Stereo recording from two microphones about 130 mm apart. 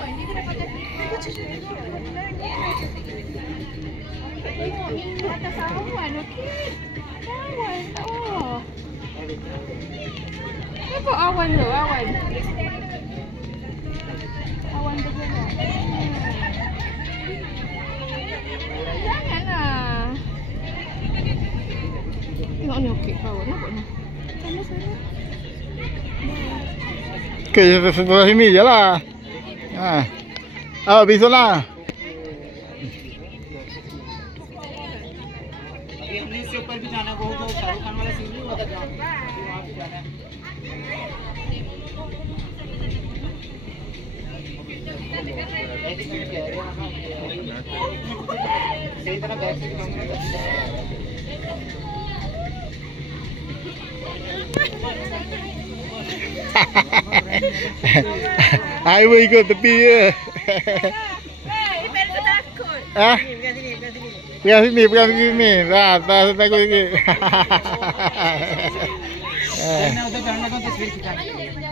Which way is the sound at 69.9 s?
30° left (ahead or behind).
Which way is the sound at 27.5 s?
15° right (ahead or behind).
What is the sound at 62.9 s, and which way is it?
Speech, 10° right (ahead or behind).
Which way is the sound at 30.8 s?
5° right (ahead or behind).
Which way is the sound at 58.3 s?
50° right (ahead or behind).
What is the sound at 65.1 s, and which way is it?
Speech, 35° right (ahead or behind).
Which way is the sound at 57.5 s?
55° left (ahead or behind).